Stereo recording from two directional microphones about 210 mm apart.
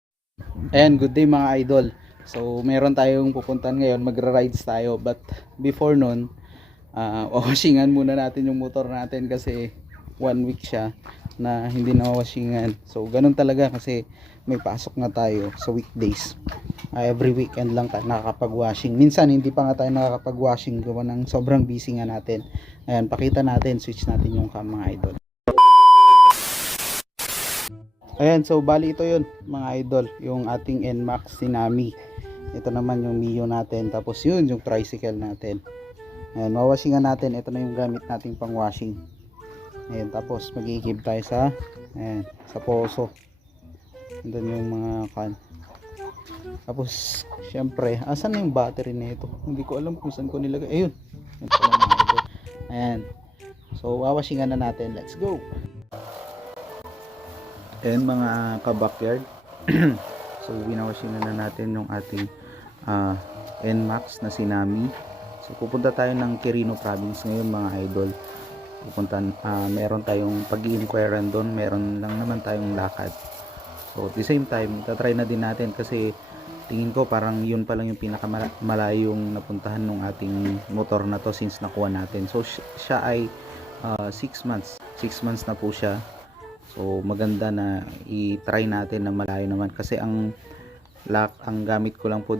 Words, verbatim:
Ayan, good day mga idol. So meron tayong pupuntan ngayon, magra-rides tayo. But before nun, uh, washingan muna natin yung motor natin kasi one week siya na hindi na washingan. So ganun talaga kasi may pasok na tayo sa weekdays. Uh, every weekend lang tayo nakakapag-washing. Minsan hindi pa nga tayo nakakapag-washing gawa ng sobrang busy nga natin. Ayan, pakita natin, switch natin yung cam mga idol. Ayan, so bali ito yun mga idol, yung ating N MAX Tsunami. Ito naman yung Mio natin, tapos yun yung tricycle natin. Ayan, mawashingan natin. Ito na yung gamit nating pang washing. Ayan, tapos mag-i-give tayo sa ayan, sa poso. Doon yung mga kan. Tapos syempre, asan na yung battery na ito? Hindi ko alam kung saan ko nilagay. Ayun, yun pala mga idol. Ayan, so wawashingan na natin. Let's go. Ayan mga ka-backyard. So winawashingan na natin yung ating uh, N MAX na Tsunami. So pupunta tayo ng Quirino Province ngayon mga idol. Pupunta, uh, meron tayong pag-i-inquirean doon, meron lang naman tayong lakad. So at the same time, tatry na din natin kasi tingin ko parang yun pa lang yung pinakamalayong napuntahan ng ating motor na to since nakuha natin. So siya ay uh, six months. six months na po siya. So maganda na i-try natin na malayo naman kasi ang lock, ang gamit ko lang po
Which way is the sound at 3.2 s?
20° right (ahead or behind).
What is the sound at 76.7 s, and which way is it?
Speech, 25° right (ahead or behind).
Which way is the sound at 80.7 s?
30° right (ahead or behind).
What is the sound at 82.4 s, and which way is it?
Speech, 10° right (ahead or behind).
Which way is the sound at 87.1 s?
20° right (ahead or behind).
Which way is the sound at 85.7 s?
15° right (ahead or behind).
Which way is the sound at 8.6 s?
15° right (ahead or behind).